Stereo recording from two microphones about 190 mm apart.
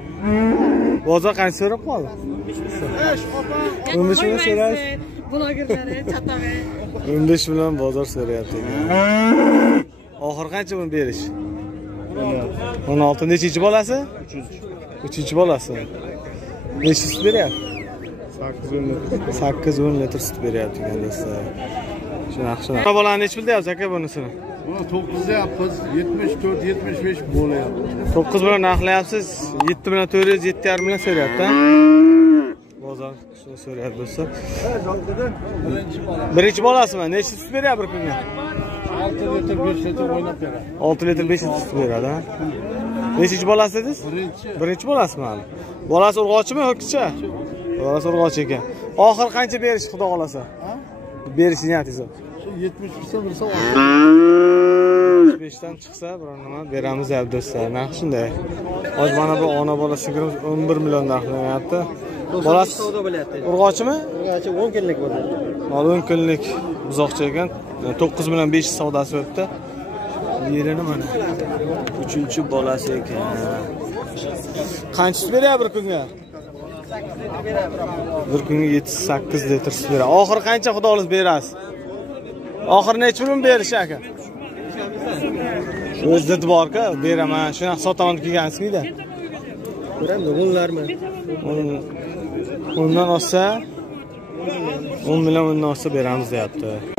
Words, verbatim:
Bozor qancha so'rab qoldi? o'n besh million so'rash. Blogerlari chatame. o'n besh million bozor so'rayapti ekan. Oxir qancha buni berish? o'n olti. Nechinchi bolasi? uchinchi bolasi. Necha sut beryapti? sakkiz o'n litr sut beryapti ekan do'stlar. Shunaqa shunaqa. Mana bolani nech pul deyapsiz aka bunisini? Buni to'qqiz deyapmiz, yetmish to'rt yetmish besh bo'layapti. to'qqiz million narxlayapsiz, yetti million to'rt yuz yetti yarim million so'rayapti. Bozor shuni so'rayapti do'stlar. Birinchi bolasimi? Necha sut beryapti bir kunga? olti litr besh litr o'ynab beradi. olti litr besh litr sut beradi, ha? Nechinchi bolasi dedingiz? Birinchi. Birinchi bolasimi hali? Bolasi urg'ochimi, ho'kizcha? Bolasi urg'och ekan. Oxir qancha berish xudo xolasa? Ha? Berish niyatingiz bor. yetmish chiqsa bo'lsa, yetmish besh dan chiqsa biror nima beramiz deb do'stlar. Narx shunday. Hozir mana bu ona bola sigirimiz o'n bir million narxlanyapti. Bolasi savdo bo'lyapti. Urg'ochimi? Urg'ochi o'n kunlik bo'ladi. o'n kunlik buzoqcha ekan. to'qqiz million besh yuz savdosi o'tdi. Yerini mana. uchinchi bolasi ekan. Qancha sut beryapti bir kunga? Bir kunga yetti sakkiz litr sut beradi. Oxir qancha xudo xolos berasiz? Oxir necha pul berish aka? O'zida bor-ku, beraman. Shuna sotaman kelgansiz-ku-da. Ko'ramiz, o'nlarmi? o'ndan olsa o'n million o'ndan olsa beramiz deyapti.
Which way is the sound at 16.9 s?
10° right (ahead or behind).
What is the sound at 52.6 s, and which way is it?
Speech, 45° left (ahead or behind).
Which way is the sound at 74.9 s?
20° right (ahead or behind).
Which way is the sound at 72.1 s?
5° right (ahead or behind).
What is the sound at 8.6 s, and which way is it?
Cattle, 25° left (ahead or behind).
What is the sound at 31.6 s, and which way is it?
Livestock, 45° left (ahead or behind).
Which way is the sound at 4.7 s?
65° left (ahead or behind).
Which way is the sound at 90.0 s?
60° right (ahead or behind).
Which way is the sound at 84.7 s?
35° right (ahead or behind).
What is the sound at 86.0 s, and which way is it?
A man's voice, centre (ahead or behind).